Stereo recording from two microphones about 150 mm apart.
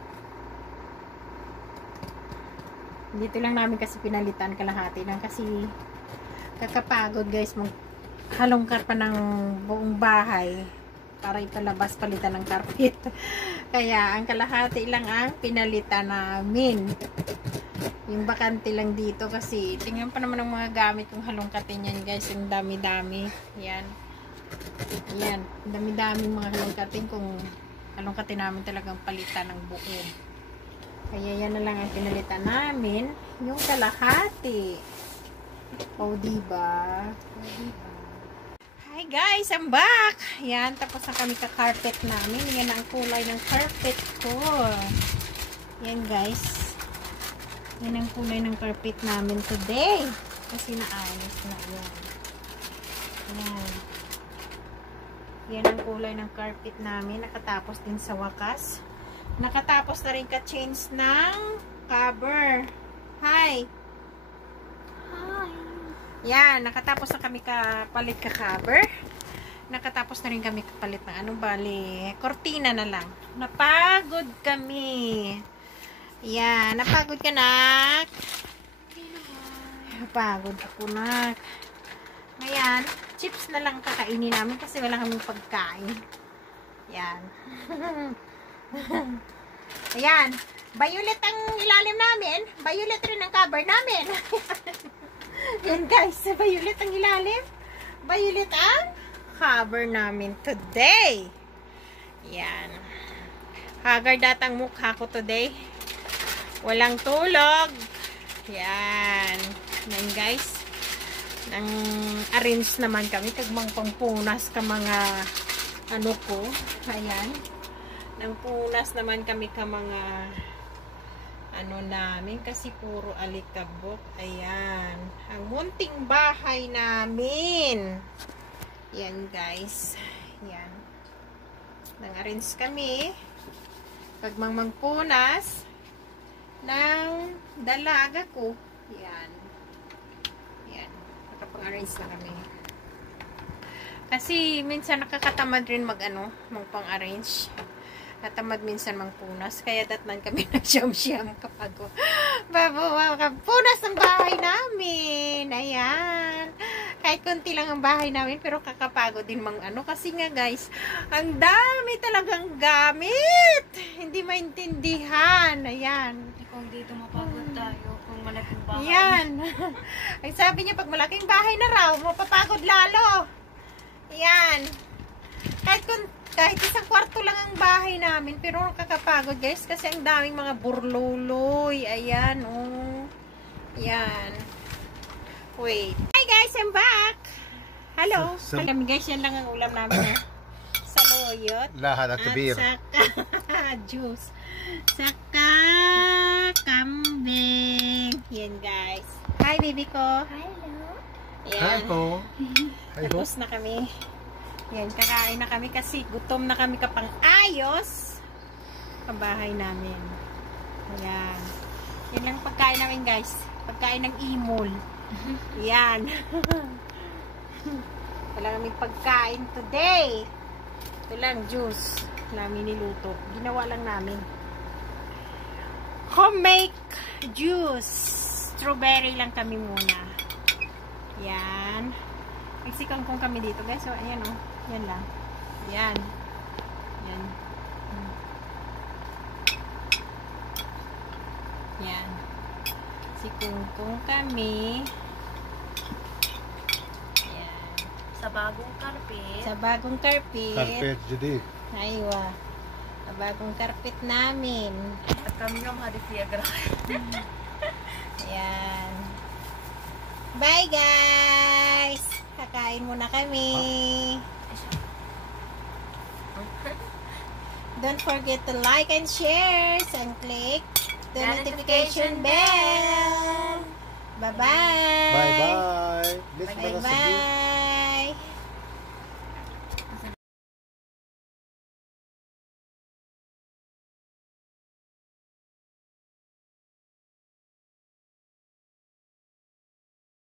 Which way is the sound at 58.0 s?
20° left (ahead or behind).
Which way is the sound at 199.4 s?
70° right (ahead or behind).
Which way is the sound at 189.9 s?
30° right (ahead or behind).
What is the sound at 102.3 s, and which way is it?
Speech, centre (ahead or behind).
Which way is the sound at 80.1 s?
20° right (ahead or behind).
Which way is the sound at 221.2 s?
10° right (ahead or behind).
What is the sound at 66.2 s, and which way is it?
A woman's voice, 30° left (ahead or behind).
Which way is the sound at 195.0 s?
60° right (ahead or behind).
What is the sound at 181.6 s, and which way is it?
Speech, 5° left (ahead or behind).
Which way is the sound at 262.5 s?
30° right (ahead or behind).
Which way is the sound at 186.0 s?
15° right (ahead or behind).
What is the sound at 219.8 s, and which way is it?
Speech, 45° right (ahead or behind).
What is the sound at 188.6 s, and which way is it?
A woman's voice, 40° right (ahead or behind).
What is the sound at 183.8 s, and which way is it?
Speech, 10° left (ahead or behind).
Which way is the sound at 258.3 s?
35° right (ahead or behind).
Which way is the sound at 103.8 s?
Centre (ahead or behind).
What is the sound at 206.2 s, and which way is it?
Speech, 55° right (ahead or behind).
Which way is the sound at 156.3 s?
10° left (ahead or behind).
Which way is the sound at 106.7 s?
5° right (ahead or behind).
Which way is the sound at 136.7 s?
35° left (ahead or behind).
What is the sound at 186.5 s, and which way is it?
A woman's voice, 15° right (ahead or behind).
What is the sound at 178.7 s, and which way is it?
Speech, 10° left (ahead or behind).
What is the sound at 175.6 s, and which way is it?
A woman's voice, 10° left (ahead or behind).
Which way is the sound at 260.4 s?
25° right (ahead or behind).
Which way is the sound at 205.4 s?
20° right (ahead or behind).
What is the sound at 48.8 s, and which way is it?
Speech, centre (ahead or behind).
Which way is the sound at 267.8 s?
25° right (ahead or behind).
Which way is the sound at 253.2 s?
25° right (ahead or behind).